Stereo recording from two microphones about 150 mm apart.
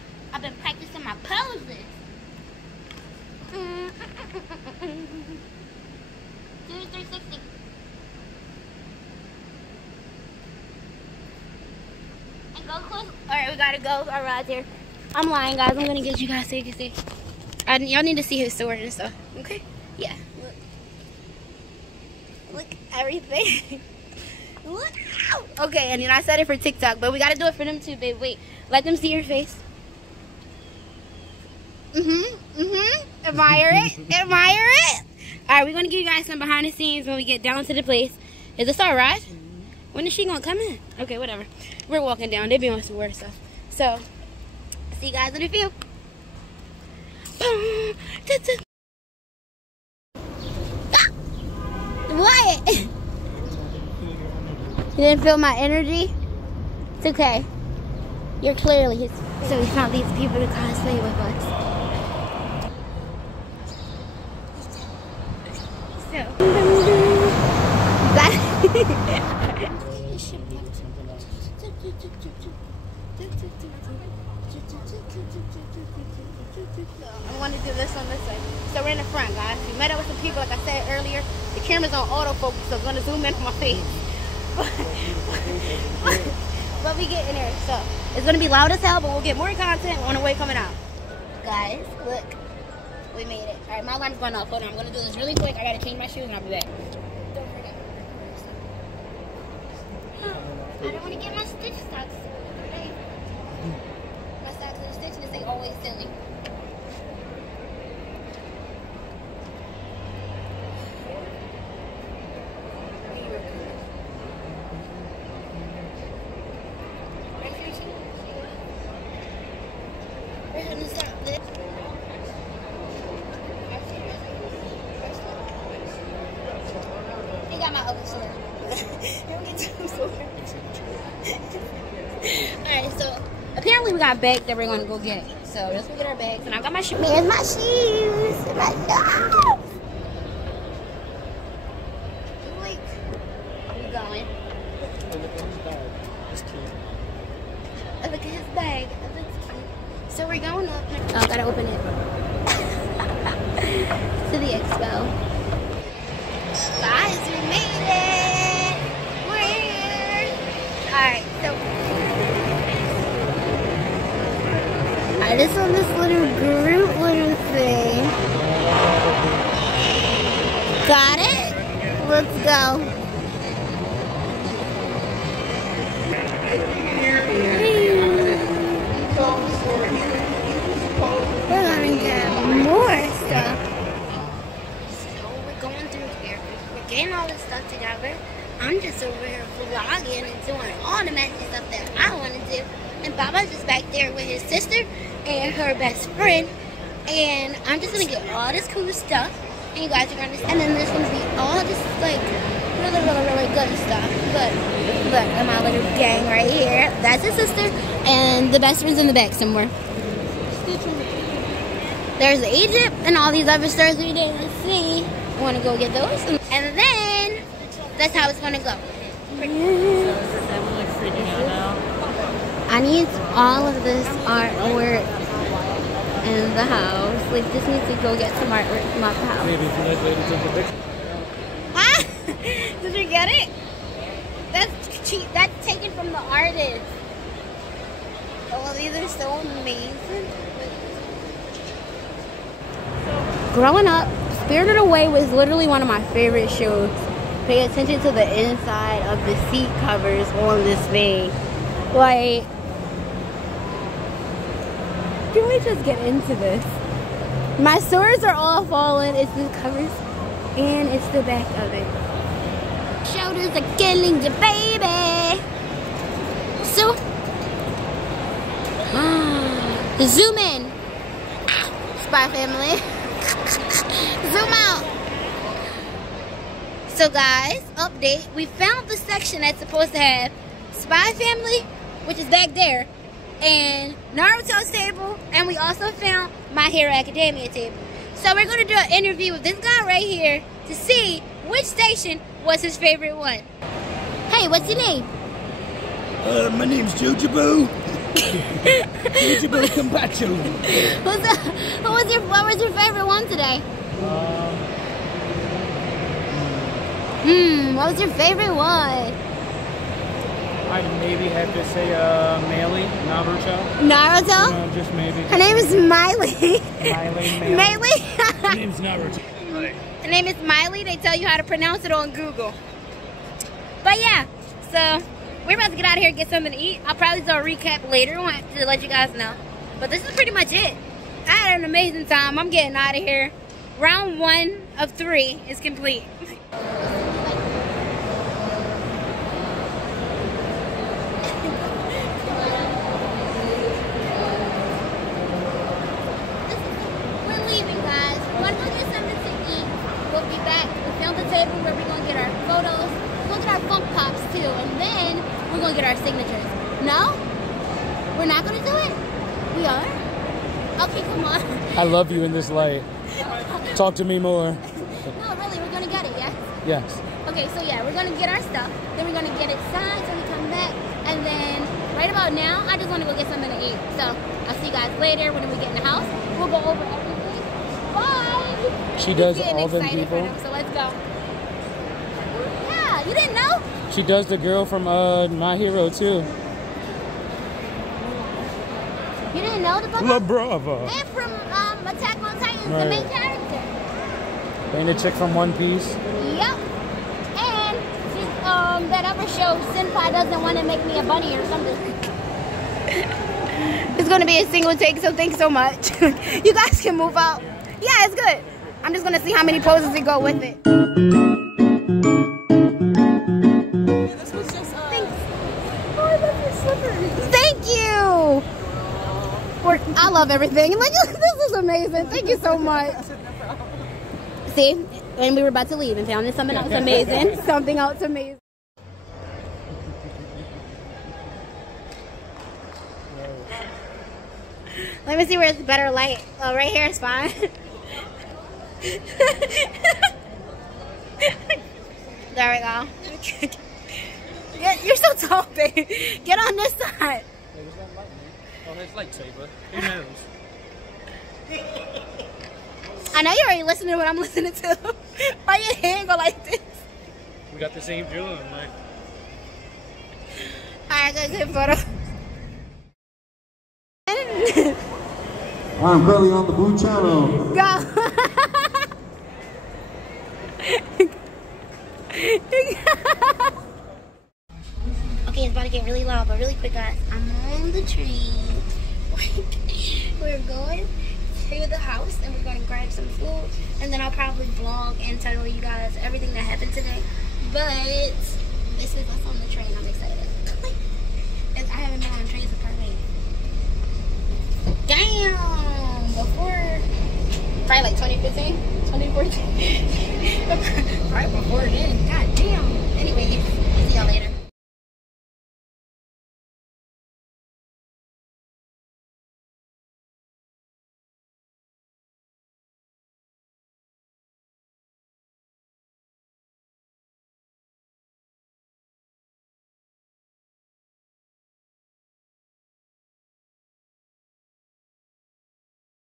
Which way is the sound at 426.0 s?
10° left (ahead or behind).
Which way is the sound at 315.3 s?
20° left (ahead or behind).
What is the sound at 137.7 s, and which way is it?
Speech, 10° right (ahead or behind).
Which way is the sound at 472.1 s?
5° right (ahead or behind).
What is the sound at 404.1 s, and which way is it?
A woman's voice, centre (ahead or behind).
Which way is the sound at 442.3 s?
Centre (ahead or behind).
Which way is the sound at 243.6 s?
5° left (ahead or behind).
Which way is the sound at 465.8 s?
20° left (ahead or behind).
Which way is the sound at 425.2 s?
45° left (ahead or behind).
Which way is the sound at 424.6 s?
25° left (ahead or behind).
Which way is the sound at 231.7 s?
5° left (ahead or behind).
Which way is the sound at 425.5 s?
25° left (ahead or behind).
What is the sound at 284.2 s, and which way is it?
Speech, 15° left (ahead or behind).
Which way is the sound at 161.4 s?
15° left (ahead or behind).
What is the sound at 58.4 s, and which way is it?
A woman's voice, 30° left (ahead or behind).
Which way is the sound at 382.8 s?
20° left (ahead or behind).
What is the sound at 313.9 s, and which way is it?
A woman's voice, 40° left (ahead or behind).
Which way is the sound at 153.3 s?
15° left (ahead or behind).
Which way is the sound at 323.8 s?
10° left (ahead or behind).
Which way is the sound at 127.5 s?
20° left (ahead or behind).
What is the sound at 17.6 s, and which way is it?
A woman's voice, 5° left (ahead or behind).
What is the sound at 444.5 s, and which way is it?
Speech, 10° left (ahead or behind).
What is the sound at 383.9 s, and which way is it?
Speech, 35° left (ahead or behind).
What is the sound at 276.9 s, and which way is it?
A woman's voice, centre (ahead or behind).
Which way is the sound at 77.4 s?
15° left (ahead or behind).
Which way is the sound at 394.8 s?
25° left (ahead or behind).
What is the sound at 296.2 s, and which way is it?
Speech, 30° left (ahead or behind).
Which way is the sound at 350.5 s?
25° left (ahead or behind).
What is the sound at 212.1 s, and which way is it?
A woman's voice, 5° left (ahead or behind).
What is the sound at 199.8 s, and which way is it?
A woman's voice, centre (ahead or behind).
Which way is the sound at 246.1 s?
Centre (ahead or behind).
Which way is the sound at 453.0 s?
5° left (ahead or behind).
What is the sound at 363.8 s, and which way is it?
Speech, 35° left (ahead or behind).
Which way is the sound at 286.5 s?
5° right (ahead or behind).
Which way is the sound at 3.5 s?
Centre (ahead or behind).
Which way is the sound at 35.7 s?
10° left (ahead or behind).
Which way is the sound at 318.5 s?
65° right (ahead or behind).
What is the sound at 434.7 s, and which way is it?
A woman's voice, 15° left (ahead or behind).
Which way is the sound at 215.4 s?
10° left (ahead or behind).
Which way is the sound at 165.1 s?
20° left (ahead or behind).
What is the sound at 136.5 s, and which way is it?
A woman's voice, centre (ahead or behind).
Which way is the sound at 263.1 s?
5° left (ahead or behind).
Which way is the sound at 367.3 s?
25° left (ahead or behind).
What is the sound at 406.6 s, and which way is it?
A man's voice, 5° right (ahead or behind).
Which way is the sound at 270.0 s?
30° left (ahead or behind).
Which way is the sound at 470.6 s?
Centre (ahead or behind).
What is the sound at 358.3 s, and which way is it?
Speech, 30° left (ahead or behind).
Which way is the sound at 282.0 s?
40° left (ahead or behind).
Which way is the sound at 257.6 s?
20° left (ahead or behind).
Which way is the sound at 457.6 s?
5° left (ahead or behind).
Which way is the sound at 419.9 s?
30° right (ahead or behind).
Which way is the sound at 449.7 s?
5° left (ahead or behind).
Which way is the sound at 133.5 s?
25° left (ahead or behind).